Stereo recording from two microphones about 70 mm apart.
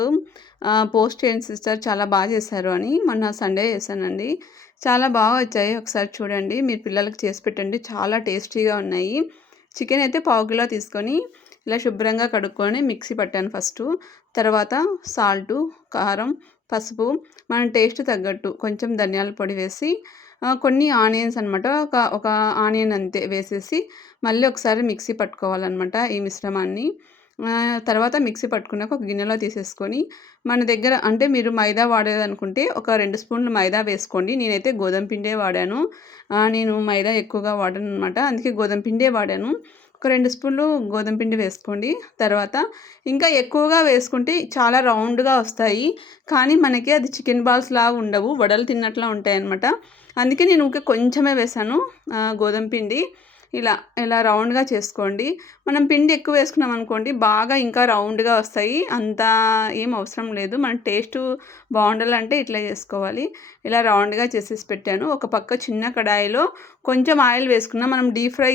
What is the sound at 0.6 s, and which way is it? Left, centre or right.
Speech, left.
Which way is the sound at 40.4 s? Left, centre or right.
Left.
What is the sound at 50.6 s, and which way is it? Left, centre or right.
A woman's voice, left.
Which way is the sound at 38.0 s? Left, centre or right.
Left.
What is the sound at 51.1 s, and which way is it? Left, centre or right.
Speech, left.